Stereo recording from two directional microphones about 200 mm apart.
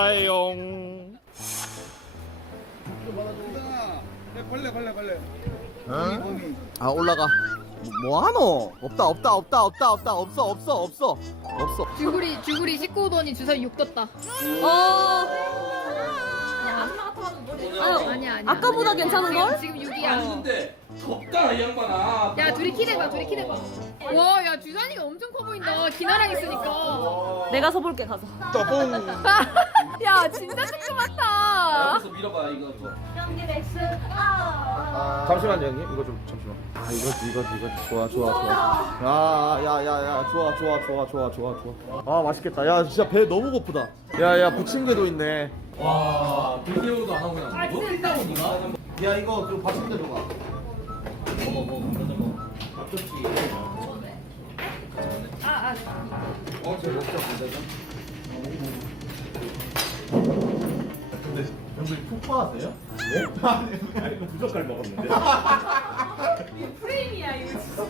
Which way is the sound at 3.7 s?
55° left (ahead or behind).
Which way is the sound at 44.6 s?
20° left (ahead or behind).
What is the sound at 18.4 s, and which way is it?
A woman's voice, 15° left (ahead or behind).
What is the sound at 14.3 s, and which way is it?
Speech, centre (ahead or behind).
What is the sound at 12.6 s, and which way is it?
A woman's voice, 55° left (ahead or behind).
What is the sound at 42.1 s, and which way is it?
Speech, 10° left (ahead or behind).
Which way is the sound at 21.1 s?
50° right (ahead or behind).